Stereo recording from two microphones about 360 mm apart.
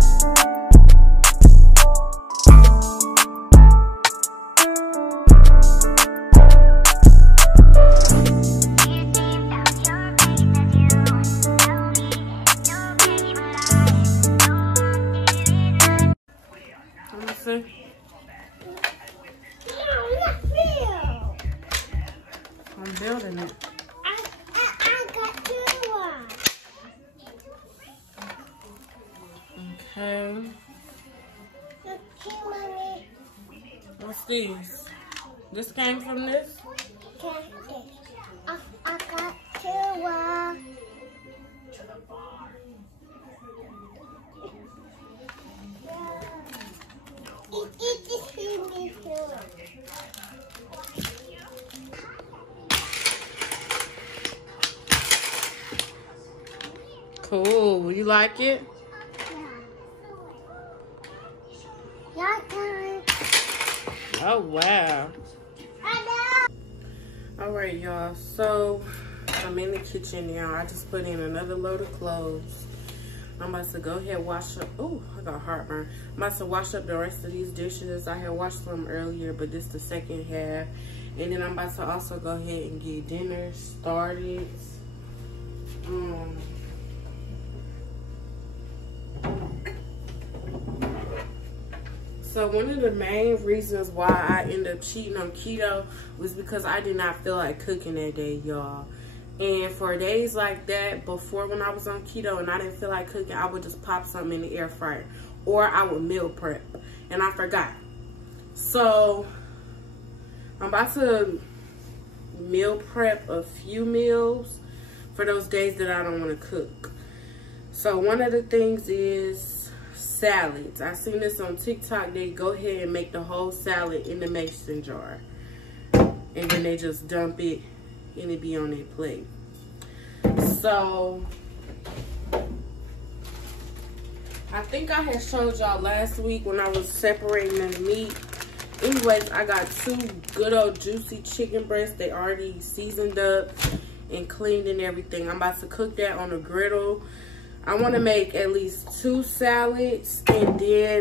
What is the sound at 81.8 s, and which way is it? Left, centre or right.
Speech, centre.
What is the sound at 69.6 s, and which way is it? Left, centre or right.
Speech, centre.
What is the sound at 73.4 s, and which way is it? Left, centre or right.
Speech, centre.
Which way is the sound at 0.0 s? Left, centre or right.
Centre.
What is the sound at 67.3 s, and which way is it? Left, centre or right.
Speech, centre.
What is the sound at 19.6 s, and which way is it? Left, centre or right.
Children playing, centre.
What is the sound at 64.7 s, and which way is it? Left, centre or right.
Music, centre.